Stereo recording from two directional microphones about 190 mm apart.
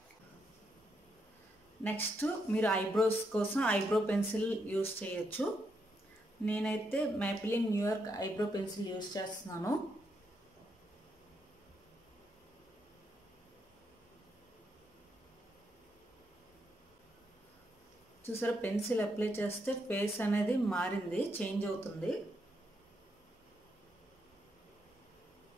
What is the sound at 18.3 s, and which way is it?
Speech, 10° left (ahead or behind).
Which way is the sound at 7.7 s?
20° left (ahead or behind).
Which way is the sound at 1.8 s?
10° left (ahead or behind).